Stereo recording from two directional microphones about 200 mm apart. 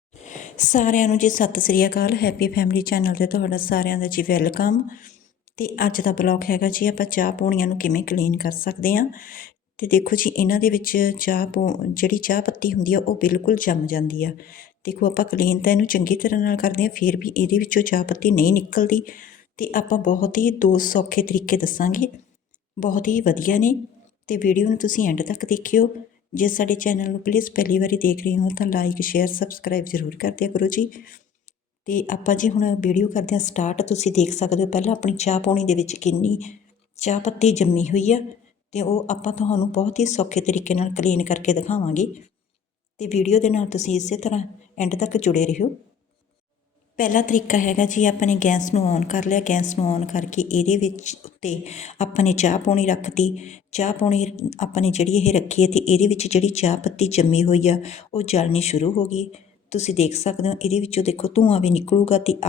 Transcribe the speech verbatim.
ਸਾਰਿਆਂ ਨੂੰ ਜੀ ਸਤਿ ਸ੍ਰੀ ਅਕਾਲ। ਹੈਪੀ ਫੈਮਿਲੀ ਚੈਨਲ 'ਤੇ ਤੁਹਾਡਾ ਸਾਰਿਆਂ ਦਾ ਜੀ ਵੈਲਕਮ। ਅਤੇ ਅੱਜ ਦਾ ਬਲੌਗ ਹੈਗਾ ਜੀ ਆਪਾਂ ਚਾਹ ਪੂਣੀਆਂ ਨੂੰ ਕਿਵੇਂ ਕਲੀਨ ਕਰ ਸਕਦੇ ਹਾਂ। ਅਤੇ ਦੇਖੋ ਜੀ ਇਹਨਾਂ ਦੇ ਵਿੱਚ ਚਾਹ ਪੂ ਜਿਹੜੀ ਚਾਹ ਪੱਤੀ ਹੁੰਦੀ ਆ ਉਹ ਬਿਲਕੁਲ ਜੰਮ ਜਾਂਦੀ ਆ। ਦੇਖੋ ਆਪਾਂ ਕਲੀਨ ਤਾਂ ਇਹਨੂੰ ਚੰਗੀ ਤਰ੍ਹਾਂ ਨਾਲ ਕਰਦੇ ਹਾਂ, ਫਿਰ ਵੀ ਇਹਦੇ ਵਿੱਚੋਂ ਚਾਹ ਪੱਤੀ ਨਹੀਂ ਨਿਕਲਦੀ। ਅਤੇ ਆਪਾਂ ਬਹੁਤ ਹੀ ਦੋ ਸੌਖੇ ਤਰੀਕੇ ਦੱਸਾਂਗੇ, ਬਹੁਤ ਹੀ ਵਧੀਆ ਨੇ। ਅਤੇ ਵੀਡੀਓ ਨੂੰ ਤੁਸੀਂ ਐਂਡ ਤੱਕ ਦੇਖਿਓ। ਜੇ ਸਾਡੇ ਚੈਨਲ ਨੂੰ ਪਲੀਜ਼ ਪਹਿਲੀ ਵਾਰੀ ਦੇਖ ਰਹੇ ਹੋ ਤਾਂ ਲਾਈਕ ਸ਼ੇਅਰ ਸਬਸਕ੍ਰਾਈਬ ਜ਼ਰੂਰ ਕਰ ਦਿਆ ਕਰੋ ਜੀ। ਅਤੇ ਆਪਾਂ ਜੀ ਹੁਣ ਵੀਡੀਓ ਕਰਦੇ ਹਾਂ ਸਟਾਰਟ। ਤੁਸੀਂ ਦੇਖ ਸਕਦੇ ਹੋ ਪਹਿਲਾਂ ਆਪਣੀ ਚਾਹ ਪੌਣੀ ਦੇ ਵਿੱਚ ਕਿੰਨੀ ਚਾਹ ਪੱਤੀ ਜੰਮੀ ਹੋਈ ਆ, ਅਤੇ ਉਹ ਆਪਾਂ ਤੁਹਾਨੂੰ ਬਹੁਤ ਹੀ ਸੌਖੇ ਤਰੀਕੇ ਨਾਲ ਕਲੀਨ ਕਰਕੇ ਦਿਖਾਵਾਂਗੇ। ਅਤੇ ਵੀਡੀਓ ਦੇ ਨਾਲ ਤੁਸੀਂ ਇਸੇ ਤਰ੍ਹਾਂ ਐਂਡ ਤੱਕ ਜੁੜੇ ਰਹੋ। ਪਹਿਲਾ ਤਰੀਕਾ ਹੈਗਾ ਜੀ, ਆਪਣੇ ਗੈਸ ਨੂੰ ਔਨ ਕਰ ਲਿਆ। ਗੈਸ ਨੂੰ ਔਨ ਕਰਕੇ ਇਹਦੇ ਵਿੱਚ ਉੱਤੇ ਆਪਾਂ ਨੇ ਚਾਹ ਪੌਣੀ ਰੱਖਤੀ। ਚਾਹ ਪੌਣੀ ਆਪਾਂ ਨੇ ਜਿਹੜੀ ਇਹ ਰੱਖੀ ਹੈ ਅਤੇ ਇਹਦੇ ਵਿੱਚ ਜਿਹੜੀ ਚਾਹ ਪੱਤੀ ਜੰਮੀ ਹੋਈ ਆ ਉਹ ਜਲਣੀ ਸ਼ੁਰੂ ਹੋ ਗਈ। ਤੁਸੀਂ ਦੇਖ ਸਕਦੇ ਹੋ ਇਹਦੇ ਵਿੱਚੋਂ ਦੇਖੋ ਧੂੰਆਂ ਵੀ ਨਿਕਲੂਗਾ ਅਤੇ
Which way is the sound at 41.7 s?
35° left (ahead or behind).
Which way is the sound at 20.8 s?
40° left (ahead or behind).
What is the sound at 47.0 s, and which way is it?
A woman's voice, 40° left (ahead or behind).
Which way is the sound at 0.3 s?
40° left (ahead or behind).